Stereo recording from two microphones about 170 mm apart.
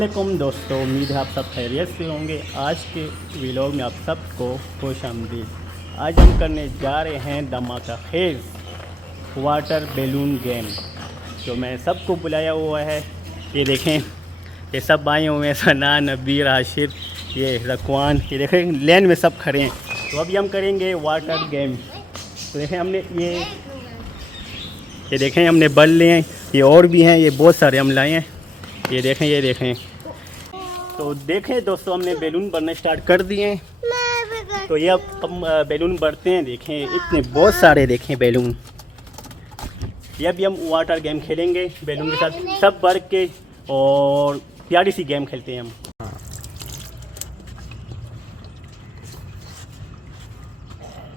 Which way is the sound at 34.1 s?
20° right (ahead or behind).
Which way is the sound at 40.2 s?
Centre (ahead or behind).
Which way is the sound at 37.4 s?
5° left (ahead or behind).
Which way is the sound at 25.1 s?
5° left (ahead or behind).